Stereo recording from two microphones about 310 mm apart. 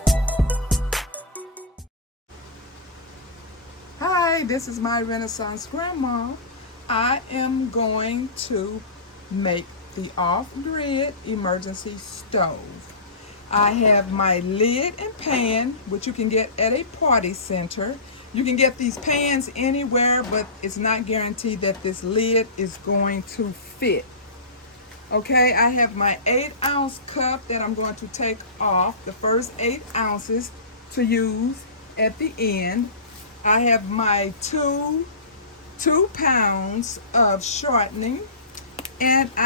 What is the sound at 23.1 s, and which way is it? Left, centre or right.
Speech, left.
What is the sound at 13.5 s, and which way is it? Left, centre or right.
Speech, centre.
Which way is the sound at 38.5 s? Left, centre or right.
Left.